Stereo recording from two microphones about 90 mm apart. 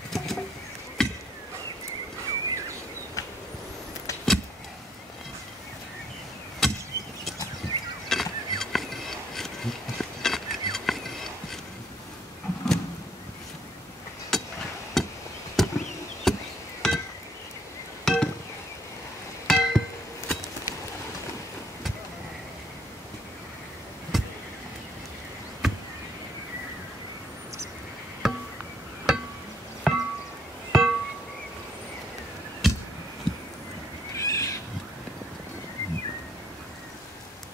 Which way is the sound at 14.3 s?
5° left (ahead or behind).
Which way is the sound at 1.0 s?
5° left (ahead or behind).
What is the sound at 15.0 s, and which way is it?
Chop, 5° left (ahead or behind).